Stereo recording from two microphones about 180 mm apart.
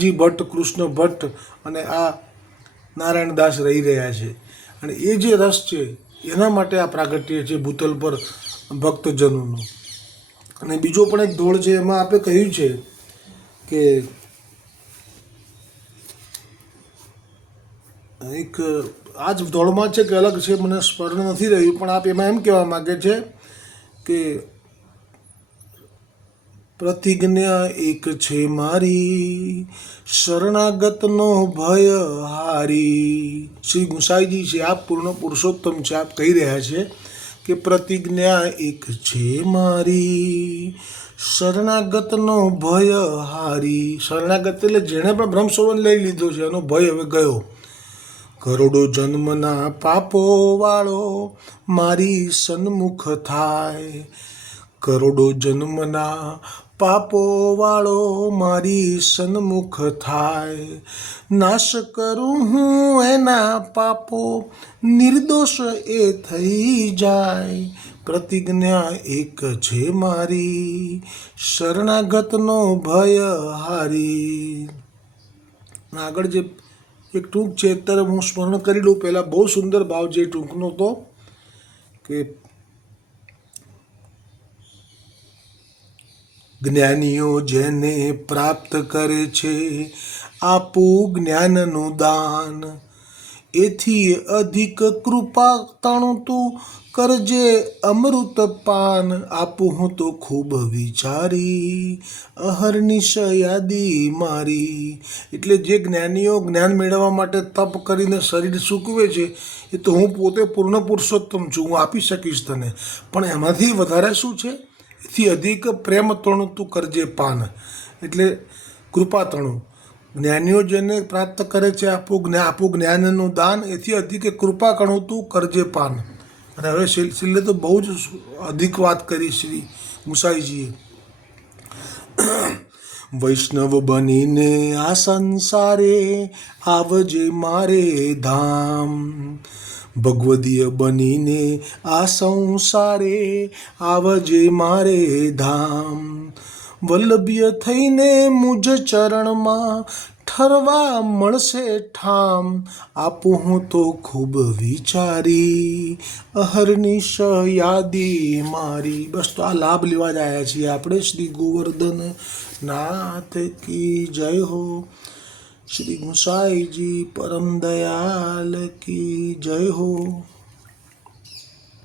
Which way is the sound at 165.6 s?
25° right (ahead or behind).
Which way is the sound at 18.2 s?
20° right (ahead or behind).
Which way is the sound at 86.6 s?
15° right (ahead or behind).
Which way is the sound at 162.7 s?
5° right (ahead or behind).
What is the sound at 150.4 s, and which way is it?
Speech, 15° right (ahead or behind).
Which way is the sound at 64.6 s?
15° right (ahead or behind).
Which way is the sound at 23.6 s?
15° right (ahead or behind).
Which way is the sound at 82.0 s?
15° right (ahead or behind).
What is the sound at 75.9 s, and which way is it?
Speech, 15° right (ahead or behind).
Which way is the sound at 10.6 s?
15° right (ahead or behind).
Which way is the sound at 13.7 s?
20° right (ahead or behind).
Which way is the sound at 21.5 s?
15° right (ahead or behind).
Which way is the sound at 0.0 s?
10° right (ahead or behind).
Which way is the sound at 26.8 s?
15° right (ahead or behind).